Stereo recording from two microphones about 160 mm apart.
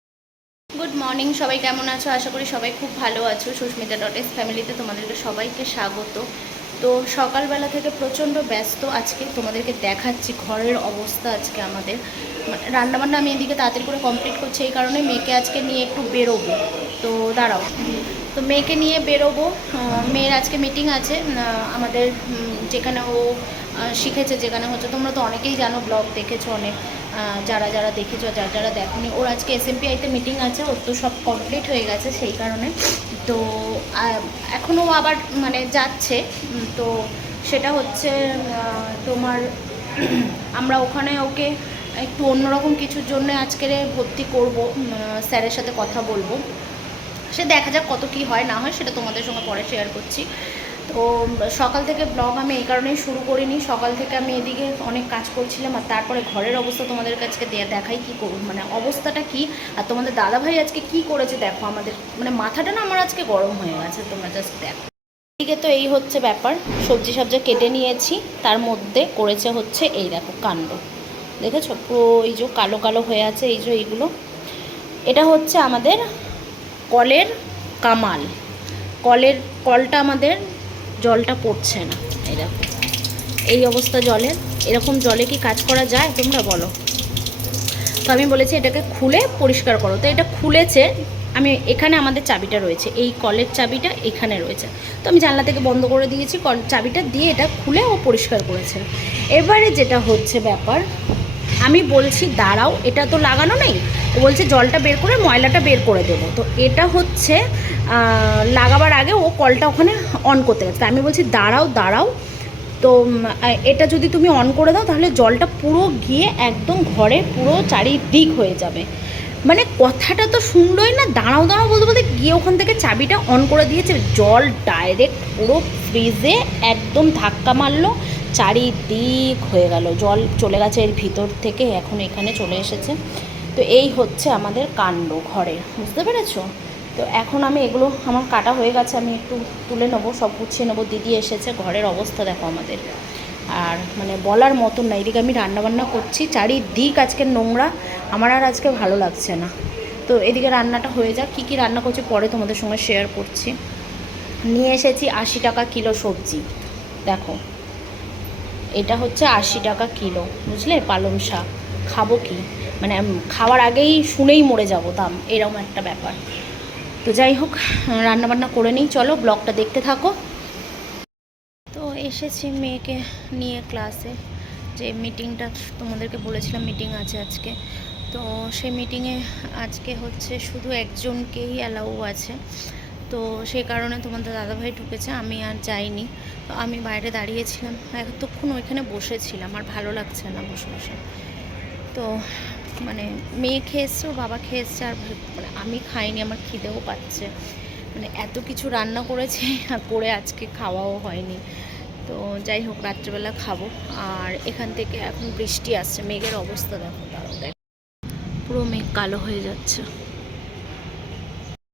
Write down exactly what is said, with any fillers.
Good morning, সবাই কেমন আছো? আশা করি সবাই খুব ভালো আছো। সুস্মিতা ডট এস ফ্যামিলিতে তোমাদেরকে সবাইকে স্বাগত। তো সকালবেলা থেকে প্রচণ্ড ব্যস্ত। আজকে তোমাদেরকে দেখাচ্ছি ঘরের অবস্থা। আজকে আমাদের রান্নাবান্না আমি এদিকে তাড়াতাড়ি করে কমপ্লিট করছি, এই কারণে মেয়েকে আজকে নিয়ে একটু বেরোবো। তো দাঁড়াও, তো মেয়েকে নিয়ে বেরোবো। মেয়ের আজকে মিটিং আছে আমাদের, যেখানে ও শিখেছে, যেখানে হচ্ছে তোমরা তো অনেকেই জানো, ব্লগ দেখেছো অনেক, যারা যারা দেখেছো, যারা যারা দেখোনি। ওর আজকে এস এম পি আইতে মিটিং আছে, ওর তো সব কমপ্লিট হয়ে গেছে সেই কারণে। তো এখনও আবার মানে যাচ্ছে। তো সেটা হচ্ছে তোমার আমরা ওখানে ওকে একটু অন্যরকম কিছুর জন্য আজকের ভর্তি করব, স্যারের সাথে কথা বলবো। সে দেখা যাক কত কি হয় না হয়, সেটা তোমাদের সঙ্গে পরে শেয়ার করছি। তো সকাল থেকে ব্লগ আমি এই কারণেই শুরু করিনি। সকাল থেকে আমি এদিকে অনেক কাজ করছিলাম, আর তারপরে ঘরের অবস্থা তোমাদের কাছে দেখাই কী করব, মানে অবস্থাটা কি। আর তোমাদের দাদাভাই আজকে কি করেছে দেখো, আমাদের মানে মাথাটা না আমার আজকে গরম হয়ে গেছে, তোমরা জাস্ট দেখো। এদিকে তো এই হচ্ছে ব্যাপার, সবজি সবজি কেটে নিয়েছি, তার মধ্যে করেছে হচ্ছে এই দেখো কাণ্ড, দেখেছো পুরো এই যে কালো কালো হয়ে আছে, এই যে এইগুলো। এটা হচ্ছে আমাদের কলের কামাল, কলের কলটা আমাদের জলটা পড়ছে না, এই দেখো এই অবস্থা জলের। এরকম জলে কি কাজ করা যায় তোমরা বলো? তো আমি বলেছি এটাকে খুলে পরিষ্কার করো। তো এটা খুলেছে, আমি এখানে আমাদের চাবিটা রয়েছে, এই কলের চাবিটা এখানে রয়েছে। তো আমি জানলা থেকে বন্ধ করে দিয়েছি, কল চাবিটা দিয়ে এটা খুলে ও পরিষ্কার করেছে। এবারে যেটা হচ্ছে ব্যাপার, আমি বলছি দাঁড়াও, এটা তো লাগানো নেই। ও বলছে জলটা বের করে ময়লাটা বের করে দেবো। তো এটা হচ্ছে লাগাবার আগে ও কলটা ওখানে অন করতে গেছে। আমি বলছি দাঁড়াও দাঁড়াও, তো এটা যদি তুমি অন করে দাও তাহলে জলটা পুরো গিয়ে একদম ঘরে পুরো চারিদিক হয়ে যাবে। মানে কথাটা তো শুনলোই না, দাঁড়াও দাঁড়াও বলতে বলতে গিয়ে ওখান থেকে চাবিটা অন করে দিয়েছে। জল ডাইরেক্ট পুরো ফ্রিজে একদম ধাক্কা মারলো, চারিদিক হয়ে গেল, জল চলে গেছে এর ভিতর থেকে, এখন এখানে চলে এসেছে। তো এই হচ্ছে আমাদের কাণ্ড ঘরে, বুঝতে পেরেছো? তো এখন আমি এগুলো আমার কাটা হয়ে গেছে, আমি একটু তুলে নেবো, সব গুছিয়ে নেবো। দিদি এসেছে, ঘরের অবস্থা দেখো আমাদের, আর মানে বলার মতন না। এদিকে আমি রান্নাবান্না করছি, চারিদিক আজকে নোংরা, আমার আর আজকে ভালো লাগছে না। তো এদিকে রান্নাটা হয়ে যাক, কী কী রান্না করছি পরে তোমাদের সঙ্গে শেয়ার করছি। নিয়ে এসেছি আশি টাকা কিলো সবজি, দেখো এটা হচ্ছে আশি টাকা কিলো, বুঝলে? পালং শাক খাবো কি, মানে খাওয়ার আগেই শুনেই মরে যাবো দাম, এরকম একটা ব্যাপার। তো যাই হোক, রান্নাবান্না করে নিই, চলো ব্লগটা দেখতে থাকো। তো এসেছি মেয়েকে নিয়ে ক্লাসে, যে মিটিংটা তোমাদেরকে বলেছিলাম মিটিং আছে আজকে। তো সেই মিটিংয়ে আজকে হচ্ছে শুধু একজনকেই অ্যালাউ আছে, তো সেই কারণে তোমাদের দাদাভাই ঢুকেছে, আমি আর যাইনি। তো আমি বাইরে দাঁড়িয়েছিলাম, এতক্ষণ ওইখানে বসেছিলাম, আর ভালো লাগছে না বসে বসে। তো মানে মেয়ে খেয়ে এসছে, ও বাবা খেয়ে এসছে, আর মানে আমি খাইনি, আমার খিদেও পাচ্ছে। মানে এত কিছু রান্না করেছি, করে আজকে খাওয়াও হয়নি। তো যাই হোক, রাত্রেবেলা খাবো। আর এখান থেকে এখন বৃষ্টি আসছে, মেঘের অবস্থা দেখো, তারও দেখো পুরো মেঘ কালো হয়ে যাচ্ছে।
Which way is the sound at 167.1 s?
10° left (ahead or behind).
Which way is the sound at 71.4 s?
Centre (ahead or behind).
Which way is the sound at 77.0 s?
Centre (ahead or behind).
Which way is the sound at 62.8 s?
5° left (ahead or behind).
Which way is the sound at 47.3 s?
5° left (ahead or behind).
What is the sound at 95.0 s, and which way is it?
Speech, 15° left (ahead or behind).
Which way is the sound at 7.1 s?
10° left (ahead or behind).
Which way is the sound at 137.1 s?
10° left (ahead or behind).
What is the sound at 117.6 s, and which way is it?
A woman's voice, 5° left (ahead or behind).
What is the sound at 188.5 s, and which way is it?
A woman's voice, 5° left (ahead or behind).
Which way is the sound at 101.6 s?
10° left (ahead or behind).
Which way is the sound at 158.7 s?
Centre (ahead or behind).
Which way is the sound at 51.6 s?
5° left (ahead or behind).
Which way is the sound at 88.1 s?
5° left (ahead or behind).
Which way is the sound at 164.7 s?
Centre (ahead or behind).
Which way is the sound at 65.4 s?
Centre (ahead or behind).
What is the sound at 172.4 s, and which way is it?
A woman's voice, 5° left (ahead or behind).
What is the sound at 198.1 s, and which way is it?
A woman's voice, centre (ahead or behind).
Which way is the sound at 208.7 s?
5° left (ahead or behind).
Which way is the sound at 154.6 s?
20° left (ahead or behind).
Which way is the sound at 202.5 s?
Centre (ahead or behind).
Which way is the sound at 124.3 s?
Centre (ahead or behind).